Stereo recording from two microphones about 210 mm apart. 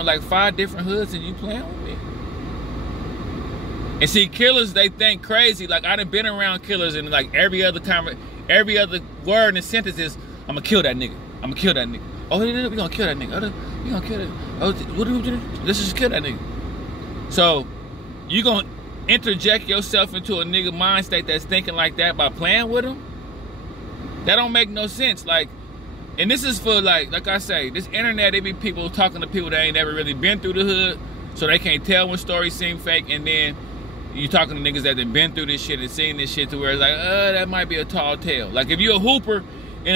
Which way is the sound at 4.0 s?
Centre (ahead or behind).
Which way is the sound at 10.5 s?
50° right (ahead or behind).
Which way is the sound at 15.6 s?
Centre (ahead or behind).